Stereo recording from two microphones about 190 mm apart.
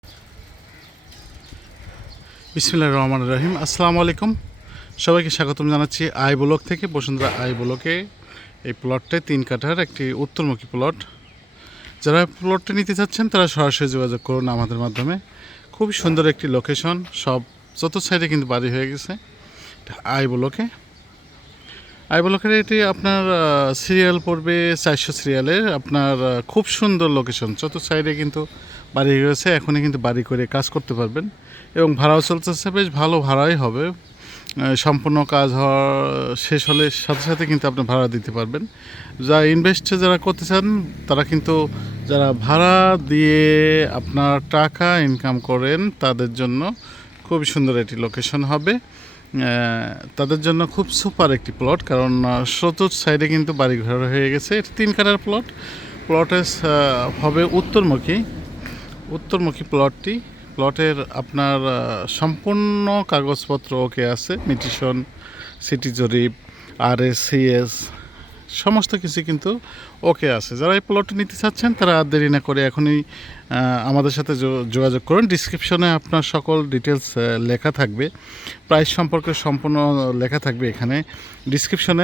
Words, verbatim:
বিসমিল্লাহির রহমানির রহিম। আসসালামু আলাইকুম, সবাইকে স্বাগতম জানাচ্ছি আই ব্লক থেকে। বসুন্ধরা আই ব্লকে এই প্লটটায় তিন কাঠার একটি উত্তরমুখী প্লট। যারা প্লটটা নিতে চাচ্ছেন তারা সরাসরি যোগাযোগ করুন আমাদের মাধ্যমে। খুবই সুন্দর একটি লোকেশন, সব যত সাইডে কিন্তু বাড়ি হয়ে গেছে আই ব্লকে। আই ব্লকের এটি আপনার সিরিয়াল পড়বে চারশো সিরিয়ালের। আপনার খুব সুন্দর লোকেশন, যত সাইডে কিন্তু বাড়ি রয়েছে। এখনই কিন্তু বাড়ি করে কাজ করতে পারবেন এবং ভাড়াও চলতেছে, বেশ ভালো ভাড়াই হবে। সম্পূর্ণ কাজ হওয়া শেষ হলে সাথে সাথে কিন্তু আপনি ভাড়া দিতে পারবেন। যা ইনভেস্টে যারা করতে চান তারা কিন্তু, যারা ভাড়া দিয়ে আপনার টাকা ইনকাম করেন তাদের জন্য খুবই সুন্দর একটি লোকেশন হবে। তাদের জন্য খুব সুপার একটি প্লট, কারণ চতুর্থ সাইডে কিন্তু বাড়ি ঘর হয়ে গেছে। এটি তিন কাঠার প্লট। প্লটের হবে উত্তরমুখী উত্তরমুখী প্লটটি। প্লটের আপনার সম্পূর্ণ কাগজপত্র ওকে আছে, মিটিশন, সিটি জরিপ, আর এস সি এস সমস্ত কিছু কিন্তু ওকে আছে। যারা এই প্লটটি নিতে চাচ্ছেন তারা আর দেরি না করে এখনই আমাদের সাথে যোগাযোগ করুন। ডিসক্রিপশনে আপনার সকল ডিটেলস লেখা থাকবে, প্রাইস সম্পর্কে সম্পূর্ণ লেখা থাকবে এখানে ডিসক্রিপশনে।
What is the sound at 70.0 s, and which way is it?
Speech, centre (ahead or behind).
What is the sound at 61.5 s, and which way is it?
Speech, centre (ahead or behind).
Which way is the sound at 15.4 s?
Centre (ahead or behind).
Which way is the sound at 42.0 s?
20° right (ahead or behind).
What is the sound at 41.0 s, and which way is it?
Speech, centre (ahead or behind).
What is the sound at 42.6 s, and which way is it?
Speech, 5° left (ahead or behind).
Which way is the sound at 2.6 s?
5° right (ahead or behind).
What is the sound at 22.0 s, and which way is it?
Speech, 10° left (ahead or behind).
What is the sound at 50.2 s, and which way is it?
Speech, 10° right (ahead or behind).